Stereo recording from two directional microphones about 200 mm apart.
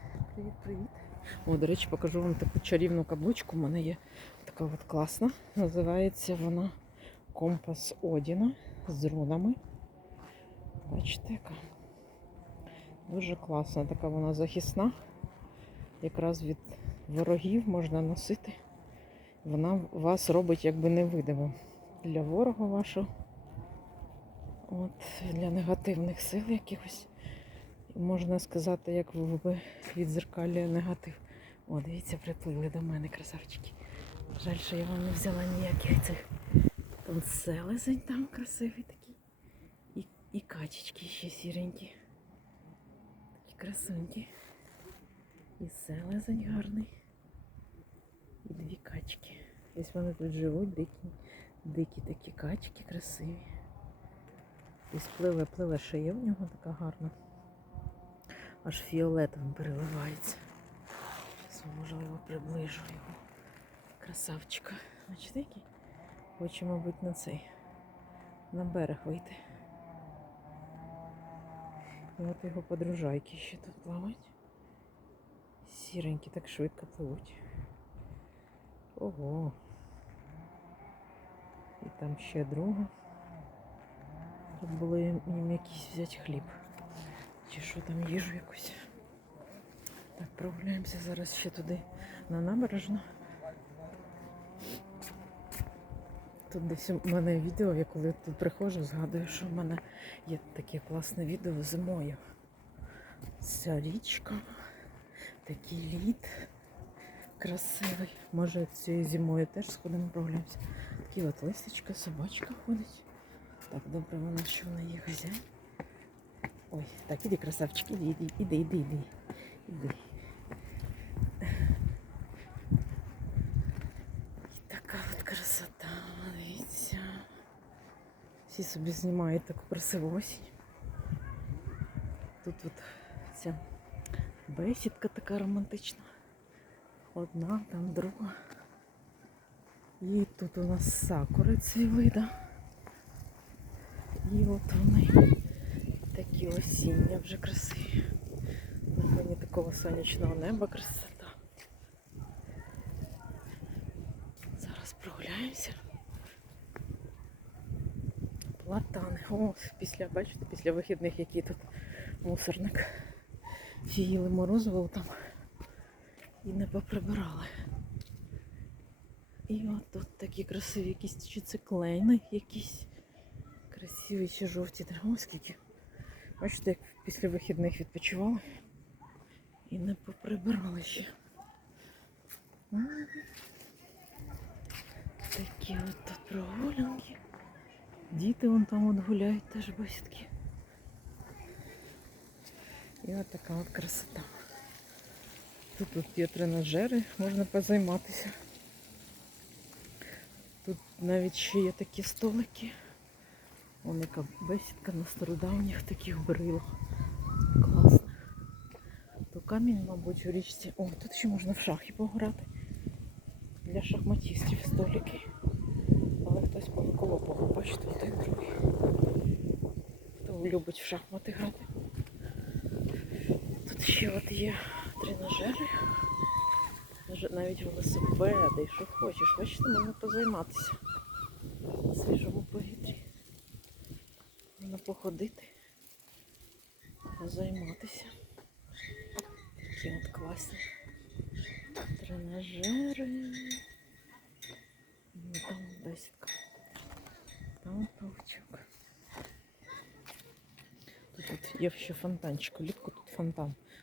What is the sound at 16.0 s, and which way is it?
Speech, 5° left (ahead or behind).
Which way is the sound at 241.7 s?
Centre (ahead or behind).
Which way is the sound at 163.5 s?
20° right (ahead or behind).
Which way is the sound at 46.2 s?
10° right (ahead or behind).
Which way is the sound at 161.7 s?
10° right (ahead or behind).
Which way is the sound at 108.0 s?
20° right (ahead or behind).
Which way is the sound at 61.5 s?
Centre (ahead or behind).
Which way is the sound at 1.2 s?
55° right (ahead or behind).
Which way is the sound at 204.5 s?
10° left (ahead or behind).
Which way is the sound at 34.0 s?
30° right (ahead or behind).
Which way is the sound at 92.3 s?
5° right (ahead or behind).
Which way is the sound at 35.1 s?
5° right (ahead or behind).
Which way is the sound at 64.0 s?
5° left (ahead or behind).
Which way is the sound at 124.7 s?
10° right (ahead or behind).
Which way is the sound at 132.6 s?
Centre (ahead or behind).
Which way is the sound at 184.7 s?
5° left (ahead or behind).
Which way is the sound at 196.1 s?
5° right (ahead or behind).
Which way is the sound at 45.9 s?
10° right (ahead or behind).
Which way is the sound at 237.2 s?
Centre (ahead or behind).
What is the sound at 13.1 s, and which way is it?
Speech, 5° left (ahead or behind).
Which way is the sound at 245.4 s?
Centre (ahead or behind).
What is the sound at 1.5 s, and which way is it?
Speech, 35° right (ahead or behind).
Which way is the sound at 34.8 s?
25° right (ahead or behind).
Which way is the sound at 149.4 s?
10° right (ahead or behind).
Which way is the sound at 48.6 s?
5° right (ahead or behind).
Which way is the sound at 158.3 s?
10° right (ahead or behind).